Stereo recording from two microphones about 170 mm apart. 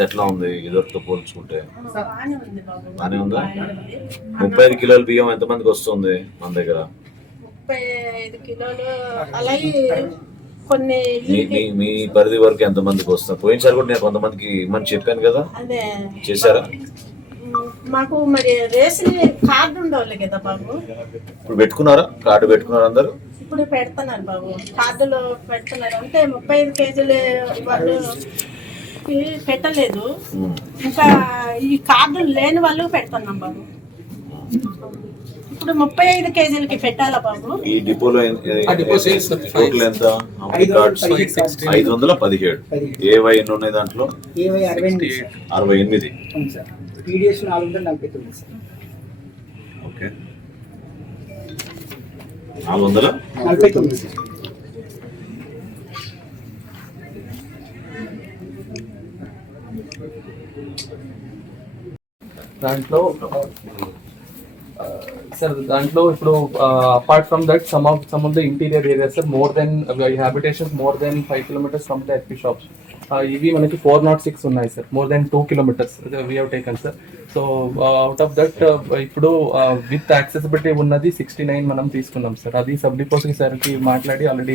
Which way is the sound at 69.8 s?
25° right (ahead or behind).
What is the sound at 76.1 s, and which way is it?
Speech, 90° right.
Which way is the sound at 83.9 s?
70° right (ahead or behind).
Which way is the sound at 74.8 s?
60° right (ahead or behind).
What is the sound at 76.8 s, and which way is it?
Speech, 70° right (ahead or behind).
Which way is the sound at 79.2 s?
40° right (ahead or behind).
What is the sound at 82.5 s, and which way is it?
Speech, 60° right (ahead or behind).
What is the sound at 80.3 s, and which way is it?
Speech, 55° right (ahead or behind).